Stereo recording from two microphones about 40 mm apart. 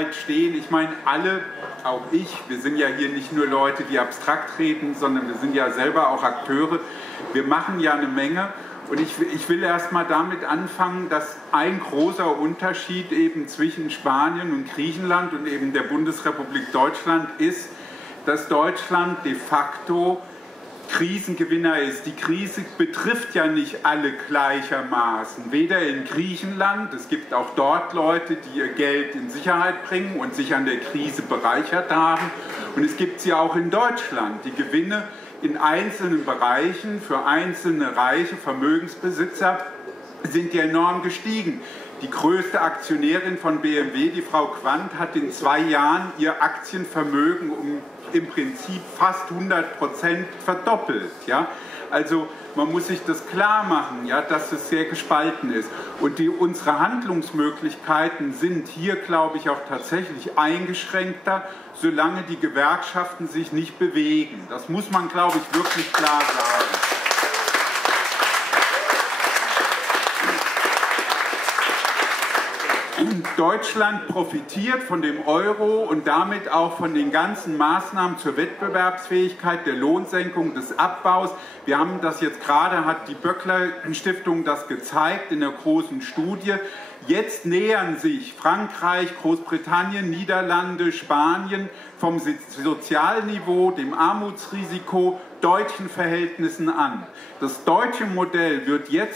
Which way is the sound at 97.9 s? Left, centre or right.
Centre.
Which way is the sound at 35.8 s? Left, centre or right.
Centre.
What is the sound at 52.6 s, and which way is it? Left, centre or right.
Speech, centre.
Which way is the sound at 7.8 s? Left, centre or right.
Centre.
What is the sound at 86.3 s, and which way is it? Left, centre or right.
A man's voice, right.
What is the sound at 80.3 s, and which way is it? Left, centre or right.
Speech, centre.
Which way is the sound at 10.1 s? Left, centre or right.
Centre.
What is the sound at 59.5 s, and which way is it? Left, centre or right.
A man's voice, centre.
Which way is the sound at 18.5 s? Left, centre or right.
Centre.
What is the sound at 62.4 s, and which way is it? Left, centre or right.
A man's voice, centre.